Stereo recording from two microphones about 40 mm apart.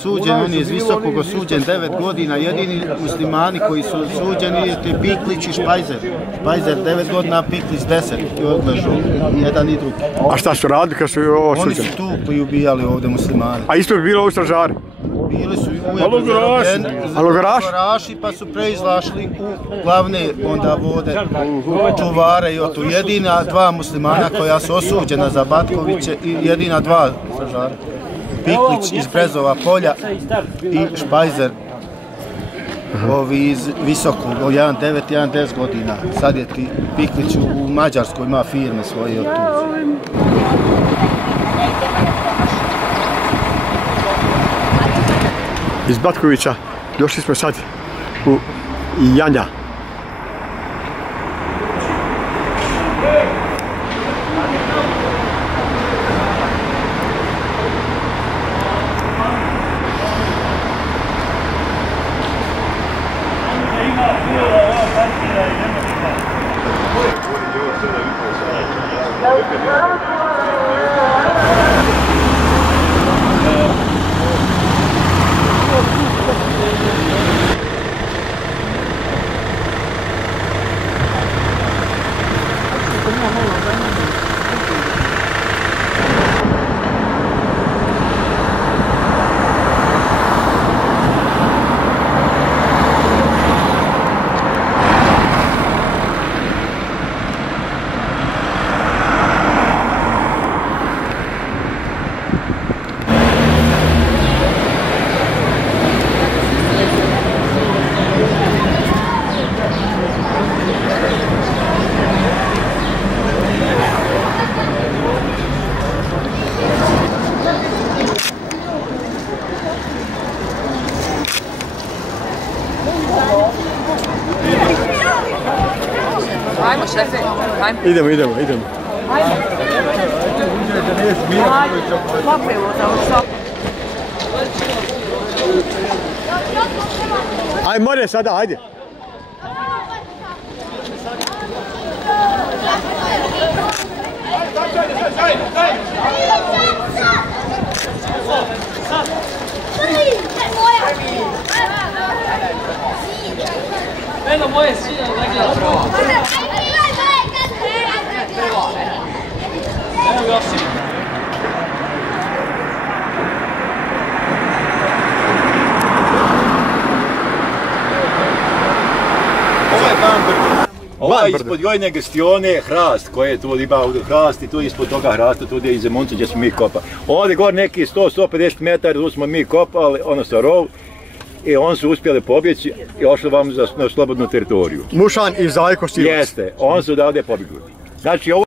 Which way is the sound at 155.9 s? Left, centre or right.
Centre.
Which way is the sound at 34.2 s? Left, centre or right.
Centre.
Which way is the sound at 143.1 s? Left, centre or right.
Left.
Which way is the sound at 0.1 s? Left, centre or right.
Left.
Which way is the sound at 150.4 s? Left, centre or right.
Left.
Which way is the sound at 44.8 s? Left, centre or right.
Left.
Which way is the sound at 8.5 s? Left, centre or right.
Centre.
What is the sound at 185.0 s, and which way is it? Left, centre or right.
A man's voice, centre.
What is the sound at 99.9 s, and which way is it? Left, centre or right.
Vehicle, right.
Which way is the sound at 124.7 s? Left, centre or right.
Left.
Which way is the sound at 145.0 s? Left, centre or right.
Left.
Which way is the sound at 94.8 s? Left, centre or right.
Right.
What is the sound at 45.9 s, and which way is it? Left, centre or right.
Speech, centre.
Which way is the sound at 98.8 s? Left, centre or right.
Centre.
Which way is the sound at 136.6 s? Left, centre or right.
Left.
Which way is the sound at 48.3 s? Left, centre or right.
Left.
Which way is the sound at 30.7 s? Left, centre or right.
Centre.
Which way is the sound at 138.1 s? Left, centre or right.
Left.